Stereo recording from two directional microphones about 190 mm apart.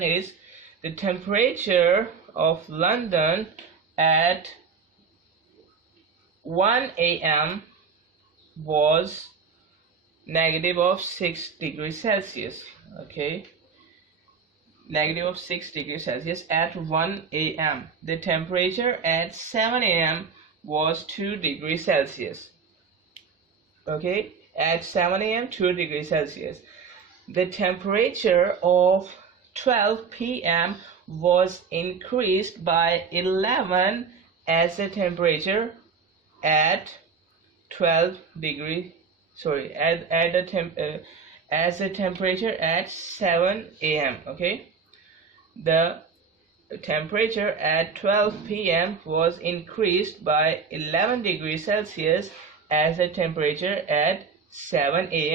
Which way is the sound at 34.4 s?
40° right (ahead or behind).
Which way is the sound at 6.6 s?
40° right (ahead or behind).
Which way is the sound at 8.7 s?
40° right (ahead or behind).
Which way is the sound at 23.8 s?
40° right (ahead or behind).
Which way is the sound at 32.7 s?
15° right (ahead or behind).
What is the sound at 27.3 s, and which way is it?
Speech, 40° right (ahead or behind).